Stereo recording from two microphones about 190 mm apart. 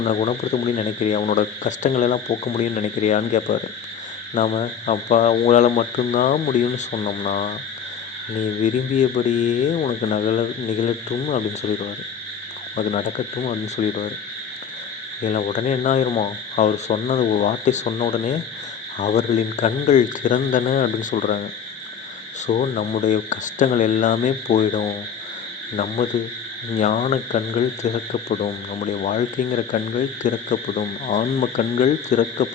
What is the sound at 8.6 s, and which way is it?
Speech, 40° left (ahead or behind).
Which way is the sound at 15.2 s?
40° left (ahead or behind).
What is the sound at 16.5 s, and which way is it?
Speech, 40° left (ahead or behind).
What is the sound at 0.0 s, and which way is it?
Speech, 40° left (ahead or behind).